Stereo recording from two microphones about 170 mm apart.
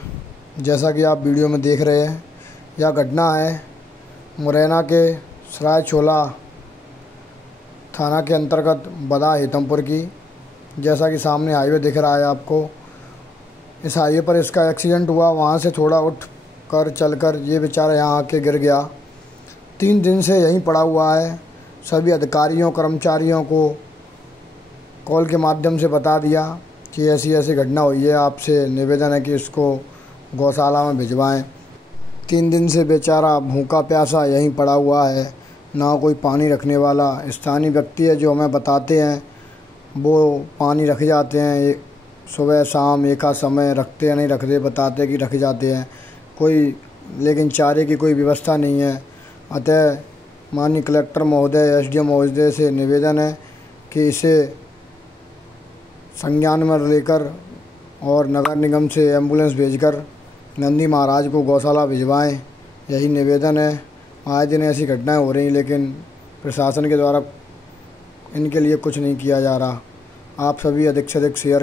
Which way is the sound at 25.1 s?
15° left (ahead or behind).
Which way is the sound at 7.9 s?
15° left (ahead or behind).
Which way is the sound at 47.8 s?
10° left (ahead or behind).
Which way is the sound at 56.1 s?
15° left (ahead or behind).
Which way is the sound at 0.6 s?
15° left (ahead or behind).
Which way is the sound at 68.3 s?
10° left (ahead or behind).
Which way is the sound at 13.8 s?
15° left (ahead or behind).